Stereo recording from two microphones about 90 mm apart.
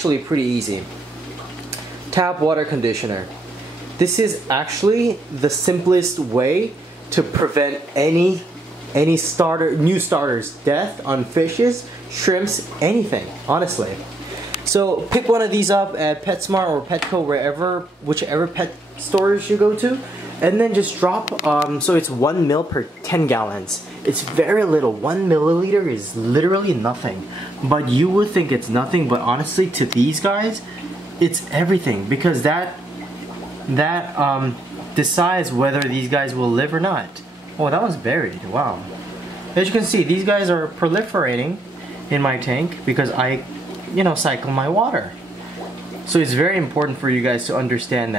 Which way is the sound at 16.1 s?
35° right (ahead or behind).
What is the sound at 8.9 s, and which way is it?
Speech, 30° right (ahead or behind).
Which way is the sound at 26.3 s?
50° right (ahead or behind).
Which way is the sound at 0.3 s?
40° right (ahead or behind).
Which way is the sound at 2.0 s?
40° right (ahead or behind).